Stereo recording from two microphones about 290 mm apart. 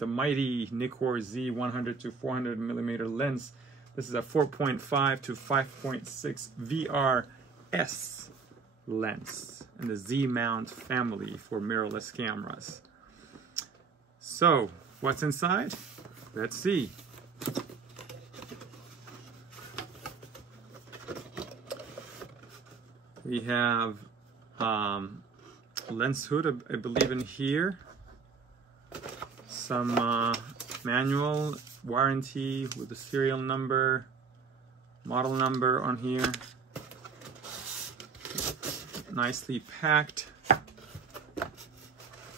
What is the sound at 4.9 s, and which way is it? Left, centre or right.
Speech, left.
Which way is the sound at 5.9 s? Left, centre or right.
Centre.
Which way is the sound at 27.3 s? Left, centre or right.
Centre.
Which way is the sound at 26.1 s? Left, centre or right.
Left.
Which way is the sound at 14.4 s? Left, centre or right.
Centre.